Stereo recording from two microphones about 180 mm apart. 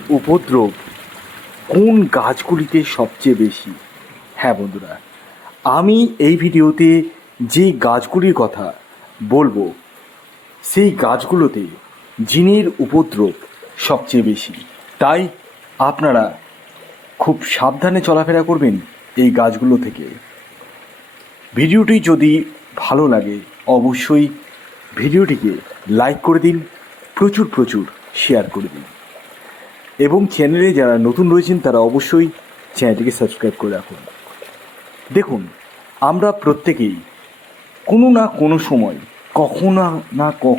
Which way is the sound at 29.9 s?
15° left (ahead or behind).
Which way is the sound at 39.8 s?
20° left (ahead or behind).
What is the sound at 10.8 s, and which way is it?
Speech, 25° left (ahead or behind).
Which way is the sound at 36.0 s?
10° left (ahead or behind).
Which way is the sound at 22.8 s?
15° left (ahead or behind).